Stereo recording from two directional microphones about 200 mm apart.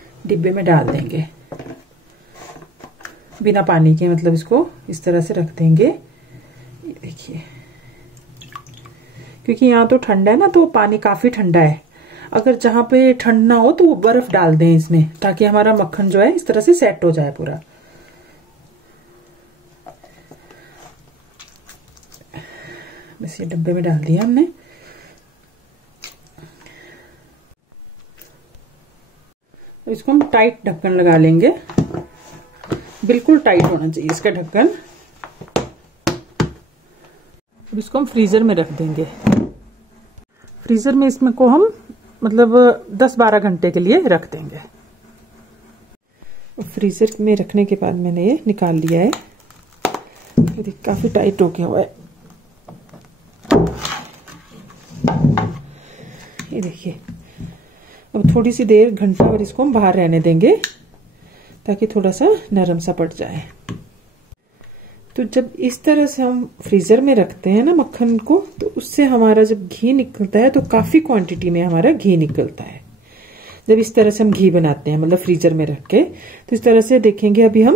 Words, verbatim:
डिब्बे में डाल देंगे बिना पानी के, मतलब इसको इस तरह से रख देंगे। ये देखिए, क्योंकि यहाँ तो ठंडा है ना, तो पानी काफी ठंडा है। अगर जहां पे ठंड ना हो तो वो बर्फ डाल दें इसमें, ताकि हमारा मक्खन जो है इस तरह से सेट हो जाए पूरा। बस ये डब्बे में डाल दिया हमने। तो इसको हम टाइट ढक्कन लगा लेंगे, बिल्कुल टाइट होना चाहिए इसका ढक्कन। अब इसको हम फ्रीजर में रख देंगे। फ्रीजर में इसमें को हम मतलब दस बारह घंटे के लिए रख देंगे। फ्रीजर में रखने के बाद मैंने ये निकाल लिया है, काफी टाइट हो गया हुआ है। ये देखिए, अब थोड़ी सी देर घंटा भर इसको हम बाहर रहने देंगे ताकि थोड़ा सा नरम सा पड़ जाए। तो जब इस तरह से हम फ्रीजर में रखते हैं ना मक्खन को, तो उससे हमारा जब घी निकलता है तो काफी क्वांटिटी में हमारा घी निकलता है। जब इस तरह से हम घी बनाते हैं मतलब फ्रीजर में रख के, तो इस तरह से देखेंगे अभी हम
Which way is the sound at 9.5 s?
60° right (ahead or behind).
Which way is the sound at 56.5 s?
45° right (ahead or behind).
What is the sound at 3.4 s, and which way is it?
A woman's voice, 50° right (ahead or behind).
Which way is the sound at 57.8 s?
45° right (ahead or behind).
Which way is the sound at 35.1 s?
Centre (ahead or behind).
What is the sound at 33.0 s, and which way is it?
Speech, 50° right (ahead or behind).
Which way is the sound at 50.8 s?
40° right (ahead or behind).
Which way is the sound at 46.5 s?
45° right (ahead or behind).